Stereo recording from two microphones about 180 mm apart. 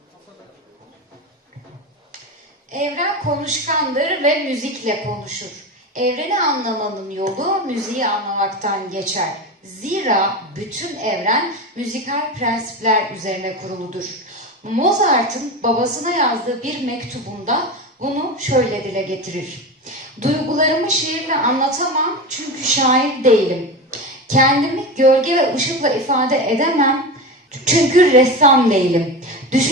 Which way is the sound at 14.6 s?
45° right (ahead or behind).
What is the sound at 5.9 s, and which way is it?
A woman's voice, 45° right (ahead or behind).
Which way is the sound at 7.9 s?
45° right (ahead or behind).